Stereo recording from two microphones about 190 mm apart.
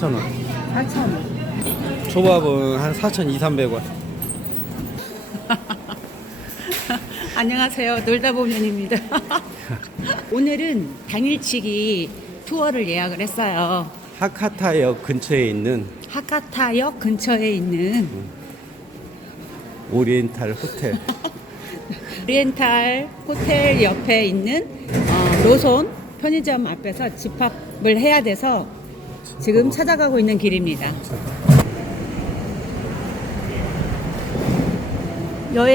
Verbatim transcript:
사천 원. 사천 원. 초밥은 한 사천 이삼백 원. 안녕하세요. 놀다보면입니다. 오늘은 당일치기 투어를 예약을 했어요. 하카타역 근처에 있는 하카타역 근처에 있는 오리엔탈 호텔. 오리엔탈 호텔 옆에 있는 어, 로손 편의점 앞에서 집합을 해야 돼서 지금 찾아가고 있는 길입니다. 여행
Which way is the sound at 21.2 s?
55° left (ahead or behind).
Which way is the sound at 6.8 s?
30° left (ahead or behind).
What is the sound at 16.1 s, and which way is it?
Speech, 40° left (ahead or behind).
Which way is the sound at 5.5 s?
45° left (ahead or behind).